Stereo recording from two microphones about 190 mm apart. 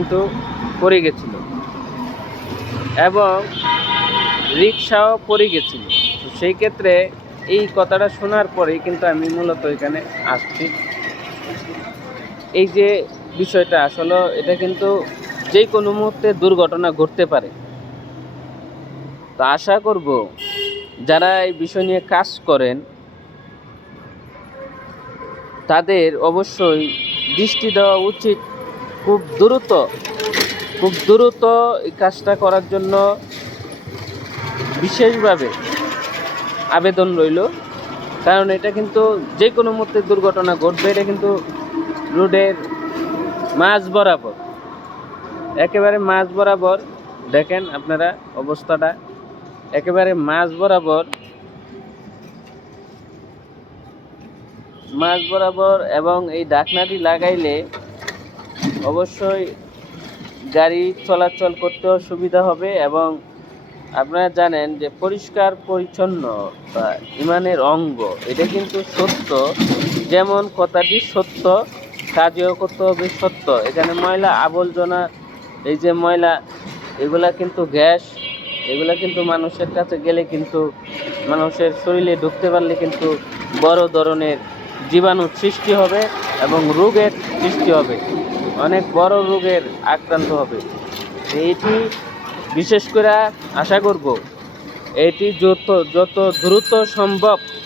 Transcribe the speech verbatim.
কিন্তু পড়ে গেছিল এবং রিক্সাও পড়ে গেছিল। সেই ক্ষেত্রে এই কথাটা শোনার পরেই কিন্তু আমি মূলত এখানে আসছি। এই যে বিষয়টা আসলে এটা কিন্তু যে কোনো মুহূর্তে দুর্ঘটনা ঘটতে পারে। তো আশা করব যারা এই বিষয় নিয়ে কাজ করেন তাদের অবশ্যই দৃষ্টি দেওয়া উচিত। খুব দ্রুত খুব দ্রুত এই কাজটা করার জন্য বিশেষভাবে আবেদন রইল, কারণ এটা কিন্তু যে কোনো মুহূর্তে দুর্ঘটনা ঘটবে। এটা কিন্তু রোডের মাঝ বরাবর, একেবারে মাঝ বরাবর দেখেন আপনারা অবস্থাটা, একেবারে মাঝ বরাবর মাঝ বরাবর এবং এই ঢাকনাটি লাগাইলে অবশ্যই গাড়ি চলাচল করতেও সুবিধা হবে। এবং আপনারা জানেন যে পরিষ্কার পরিচ্ছন্ন বা ইমানের অঙ্গ, এটা কিন্তু সত্য। যেমন কথাটি সত্য, কাজেও করতে হবে সত্য। এখানে ময়লা আবর্জনা, এই যে ময়লা, এগুলা কিন্তু গ্যাস, এগুলা কিন্তু মানুষের কাছে গেলে কিন্তু মানুষের শরীরে ঢুকতে পারলে কিন্তু বড় ধরনের জীবাণু সৃষ্টি হবে এবং রোগের সৃষ্টি হবে, অনেক বড় রোগের আক্রান্ত হবে। এইটি বিশেষ করে আশা করব এটি যত যত দ্রুত সম্ভব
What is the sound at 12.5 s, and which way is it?
Speech, 5° left (ahead or behind).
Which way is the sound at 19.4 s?
5° left (ahead or behind).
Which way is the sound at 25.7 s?
5° left (ahead or behind).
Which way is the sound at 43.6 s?
Centre (ahead or behind).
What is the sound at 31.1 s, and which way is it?
Speech, centre (ahead or behind).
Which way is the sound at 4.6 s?
5° left (ahead or behind).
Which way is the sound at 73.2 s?
10° left (ahead or behind).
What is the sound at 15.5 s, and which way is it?
Speech, 5° left (ahead or behind).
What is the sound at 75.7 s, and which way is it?
Speech, centre (ahead or behind).